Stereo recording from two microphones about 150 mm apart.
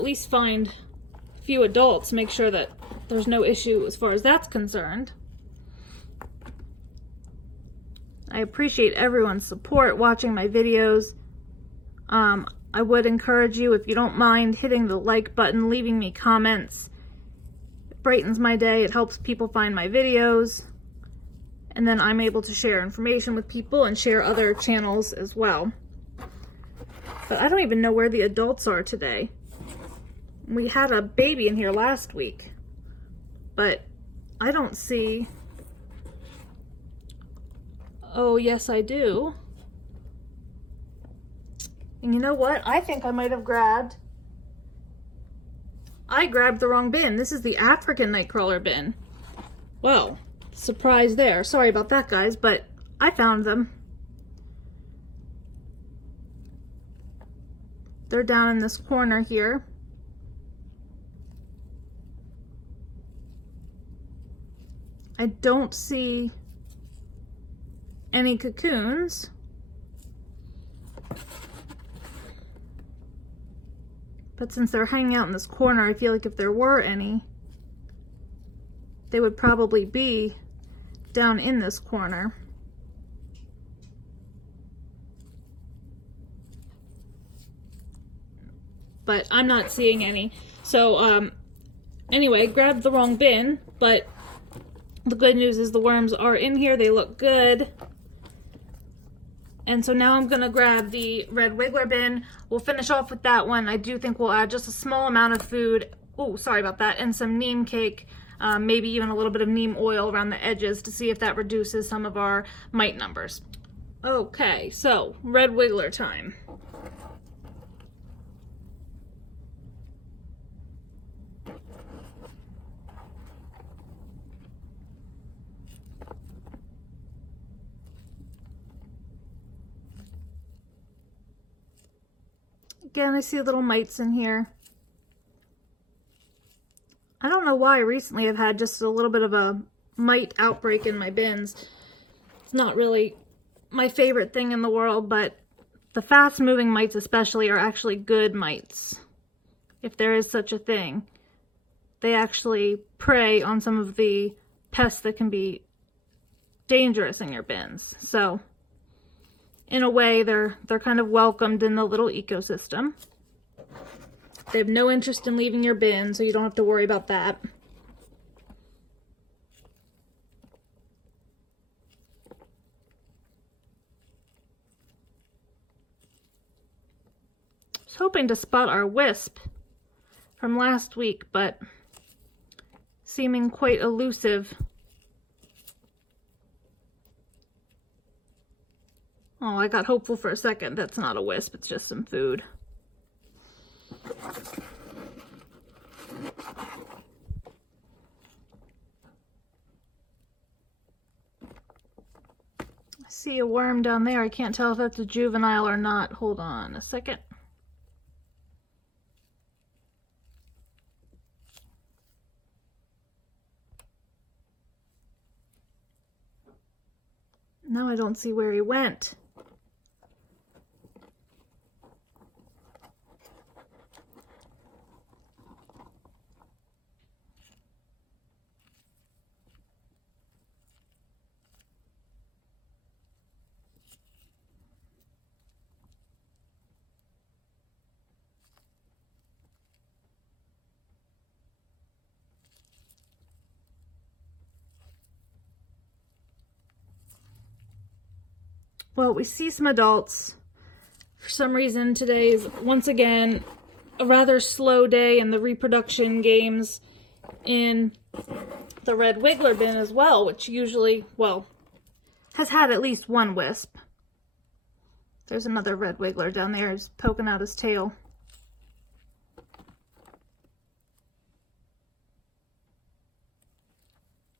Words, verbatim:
at least find a few adults, make sure that there's no issue as far as that's concerned. I appreciate everyone's support watching my videos. Um, I would encourage you, if you don't mind, hitting the like button, leaving me comments. It brightens my day. It helps people find my videos. And then I'm able to share information with people and share other channels as well. But I don't even know where the adults are today. We had a baby in here last week, but I don't see... Oh, yes, I do. And you know what? I think I might have grabbed... I grabbed the wrong bin. This is the African nightcrawler bin. Well, surprise there. Sorry about that, guys, but I found them. They're down in this corner here. I don't see any cocoons. But since they're hanging out in this corner, I feel like if there were any, they would probably be down in this corner. But I'm not seeing any. So, um, anyway, grabbed the wrong bin, but the good news is the worms are in here. They look good. And so now I'm going to grab the red wiggler bin. We'll finish off with that one. I do think we'll add just a small amount of food. Oh, sorry about that. And some neem cake. Um, maybe even a little bit of neem oil around the edges to see if that reduces some of our mite numbers. Okay, so red wiggler time. Again, I see little mites in here. I don't know why recently I've had just a little bit of a mite outbreak in my bins. It's not really my favorite thing in the world, but the fast-moving mites especially are actually good mites, if there is such a thing. They actually prey on some of the pests that can be dangerous in your bins. So in a way, they're they're kind of welcomed in the little ecosystem. They have no interest in leaving your bin, so you don't have to worry about that. I was hoping to spot our wisp from last week, but seeming quite elusive. Oh, I got hopeful for a second. That's not a wisp, it's just some food. I see a worm down there. I can't tell if that's a juvenile or not. Hold on a second. No, I don't see where he went. Well, we see some adults. For some reason, today's, once again, a rather slow day in the reproduction games in the red wiggler bin as well, which usually, well, has had at least one wisp. There's another red wiggler down there, just poking out his tail.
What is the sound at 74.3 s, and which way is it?
Speech, 15° left (ahead or behind).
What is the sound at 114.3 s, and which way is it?
Speech, 30° left (ahead or behind).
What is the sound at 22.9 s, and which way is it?
Speech, 15° left (ahead or behind).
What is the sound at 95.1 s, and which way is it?
Speech, 45° left (ahead or behind).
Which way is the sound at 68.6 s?
20° left (ahead or behind).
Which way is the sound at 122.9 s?
10° right (ahead or behind).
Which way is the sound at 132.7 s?
20° left (ahead or behind).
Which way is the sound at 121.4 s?
Centre (ahead or behind).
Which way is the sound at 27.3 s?
15° left (ahead or behind).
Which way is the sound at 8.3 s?
15° left (ahead or behind).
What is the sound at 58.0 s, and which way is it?
Speech, 20° left (ahead or behind).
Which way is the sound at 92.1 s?
40° left (ahead or behind).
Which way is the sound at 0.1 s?
40° left (ahead or behind).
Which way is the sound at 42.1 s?
15° left (ahead or behind).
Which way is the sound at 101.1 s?
25° left (ahead or behind).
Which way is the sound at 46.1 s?
10° left (ahead or behind).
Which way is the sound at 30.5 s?
15° left (ahead or behind).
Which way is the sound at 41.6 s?
30° left (ahead or behind).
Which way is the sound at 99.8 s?
45° left (ahead or behind).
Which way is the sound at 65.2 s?
20° left (ahead or behind).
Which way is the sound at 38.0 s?
40° left (ahead or behind).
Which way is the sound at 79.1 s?
20° left (ahead or behind).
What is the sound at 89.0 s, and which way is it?
A woman's voice, 25° left (ahead or behind).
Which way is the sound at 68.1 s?
20° left (ahead or behind).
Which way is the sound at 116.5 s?
Centre (ahead or behind).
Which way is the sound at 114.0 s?
20° left (ahead or behind).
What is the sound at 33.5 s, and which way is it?
A woman's voice, 20° left (ahead or behind).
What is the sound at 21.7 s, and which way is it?
Speech, 15° left (ahead or behind).